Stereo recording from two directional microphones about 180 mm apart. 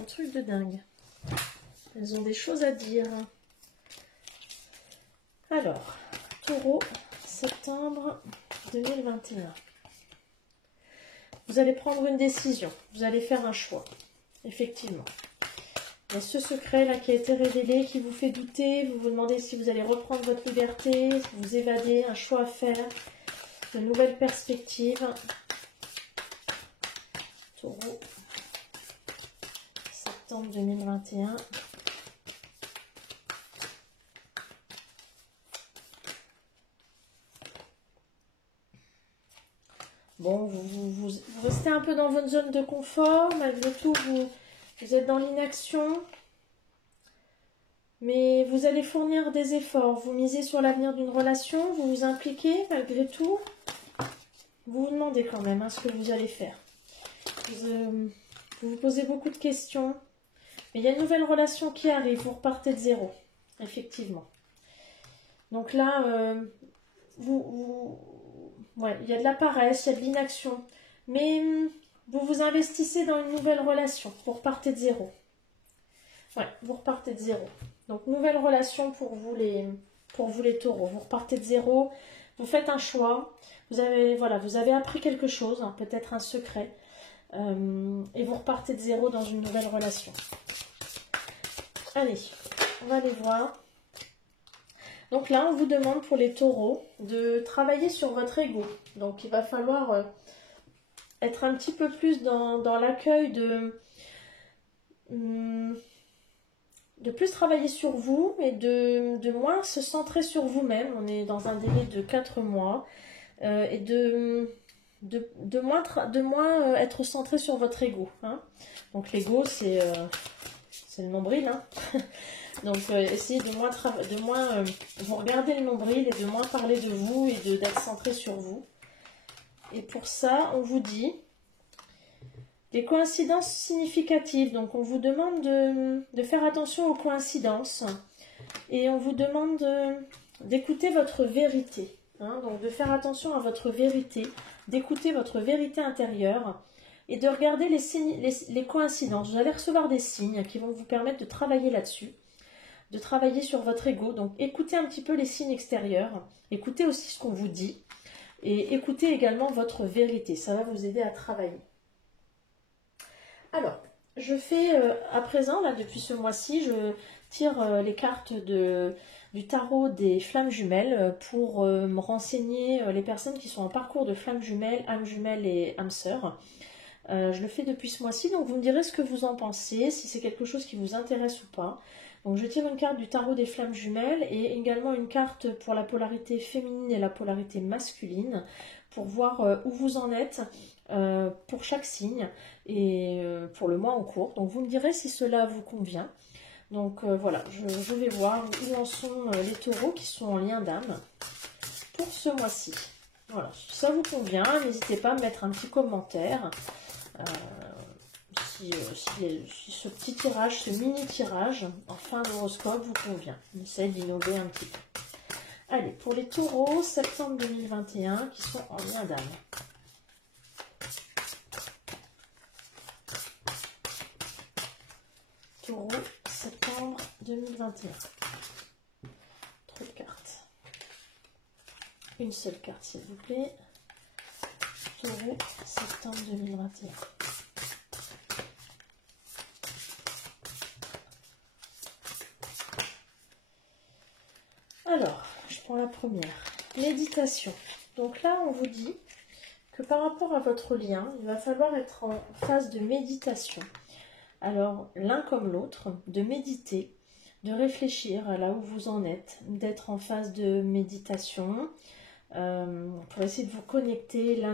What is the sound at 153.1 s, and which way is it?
Speech, 45° left (ahead or behind).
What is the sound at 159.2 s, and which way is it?
Speech, 45° left (ahead or behind).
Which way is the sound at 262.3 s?
40° left (ahead or behind).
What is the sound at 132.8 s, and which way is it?
Speech, 45° left (ahead or behind).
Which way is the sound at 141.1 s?
50° left (ahead or behind).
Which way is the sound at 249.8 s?
50° left (ahead or behind).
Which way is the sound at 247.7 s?
40° left (ahead or behind).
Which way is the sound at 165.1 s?
40° left (ahead or behind).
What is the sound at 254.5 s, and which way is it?
Speech, 40° left (ahead or behind).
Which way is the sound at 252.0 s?
45° left (ahead or behind).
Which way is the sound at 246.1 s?
25° left (ahead or behind).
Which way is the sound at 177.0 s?
40° left (ahead or behind).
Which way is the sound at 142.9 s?
45° left (ahead or behind).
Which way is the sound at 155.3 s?
45° left (ahead or behind).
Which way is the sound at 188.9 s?
40° left (ahead or behind).